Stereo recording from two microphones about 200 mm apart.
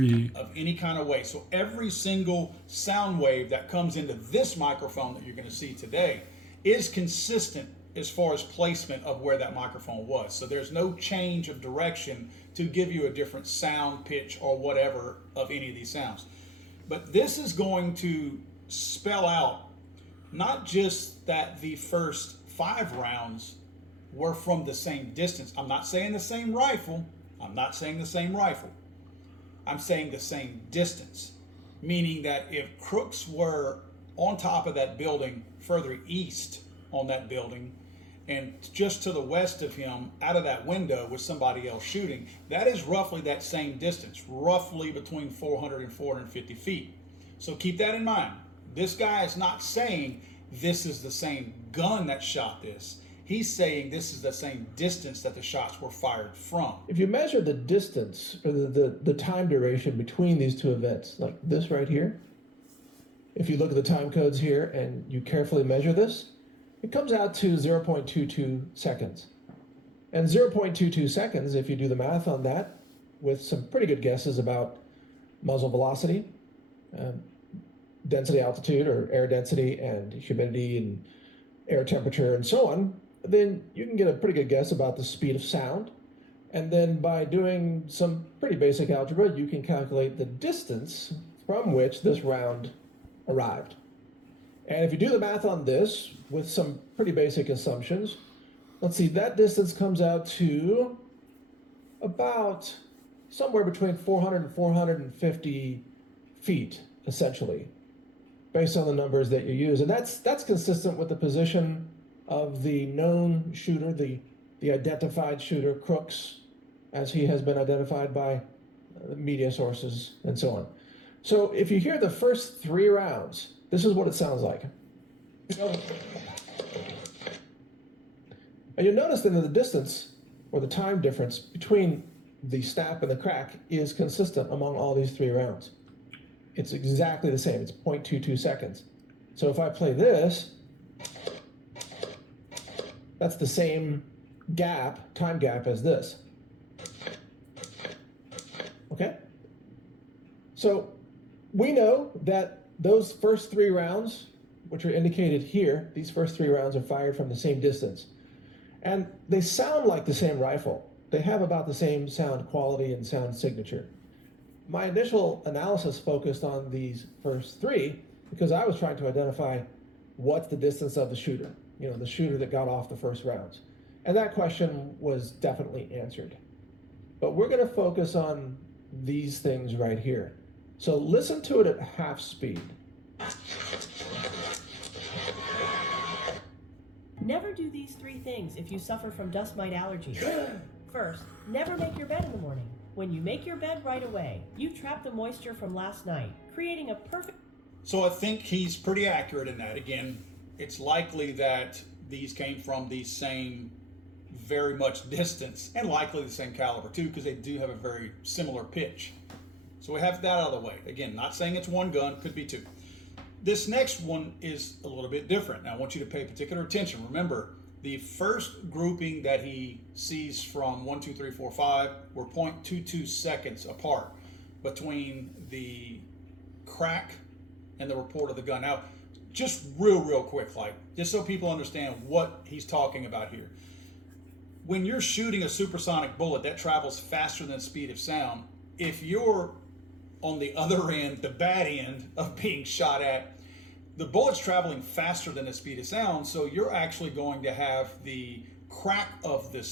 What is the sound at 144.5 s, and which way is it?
Speech, 35° left (ahead or behind).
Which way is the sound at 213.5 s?
35° left (ahead or behind).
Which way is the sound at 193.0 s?
35° left (ahead or behind).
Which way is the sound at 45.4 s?
35° left (ahead or behind).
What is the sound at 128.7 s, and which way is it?
Speech, 35° left (ahead or behind).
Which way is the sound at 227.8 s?
35° left (ahead or behind).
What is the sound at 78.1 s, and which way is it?
A man's voice, 35° left (ahead or behind).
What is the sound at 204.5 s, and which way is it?
Speech, 35° left (ahead or behind).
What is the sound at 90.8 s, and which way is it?
Speech, 35° left (ahead or behind).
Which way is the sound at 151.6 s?
35° left (ahead or behind).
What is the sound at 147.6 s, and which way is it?
Dishes, 35° left (ahead or behind).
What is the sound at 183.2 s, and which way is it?
Music, 35° left (ahead or behind).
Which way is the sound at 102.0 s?
35° left (ahead or behind).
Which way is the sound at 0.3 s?
35° left (ahead or behind).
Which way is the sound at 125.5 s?
35° left (ahead or behind).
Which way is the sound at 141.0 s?
35° left (ahead or behind).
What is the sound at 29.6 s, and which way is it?
Speech, 35° left (ahead or behind).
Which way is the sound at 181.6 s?
35° left (ahead or behind).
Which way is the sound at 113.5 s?
35° left (ahead or behind).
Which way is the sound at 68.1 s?
35° left (ahead or behind).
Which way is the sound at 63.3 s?
35° left (ahead or behind).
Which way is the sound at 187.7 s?
35° left (ahead or behind).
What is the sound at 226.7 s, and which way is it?
Speech, 35° left (ahead or behind).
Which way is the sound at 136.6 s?
35° left (ahead or behind).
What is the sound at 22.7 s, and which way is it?
Speech, 35° left (ahead or behind).